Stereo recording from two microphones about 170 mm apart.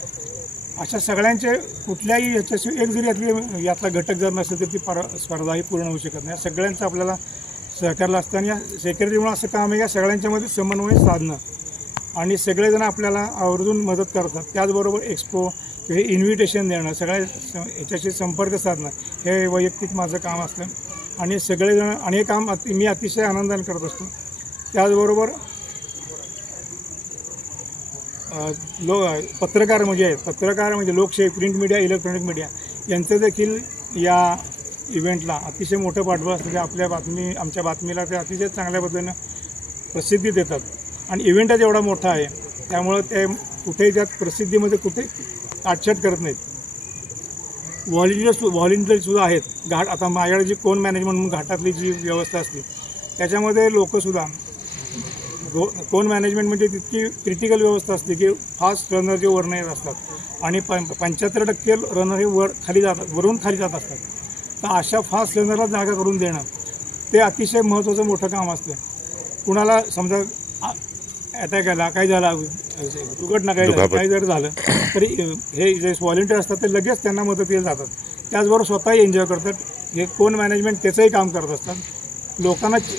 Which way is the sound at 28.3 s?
Centre (ahead or behind).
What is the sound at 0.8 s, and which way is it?
Speech, centre (ahead or behind).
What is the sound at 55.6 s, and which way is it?
Speech, 5° right (ahead or behind).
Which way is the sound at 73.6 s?
20° right (ahead or behind).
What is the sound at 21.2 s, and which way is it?
Speech, centre (ahead or behind).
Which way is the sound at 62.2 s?
Centre (ahead or behind).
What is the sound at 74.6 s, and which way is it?
Speech, 20° right (ahead or behind).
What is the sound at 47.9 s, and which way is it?
Speech, centre (ahead or behind).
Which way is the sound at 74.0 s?
5° right (ahead or behind).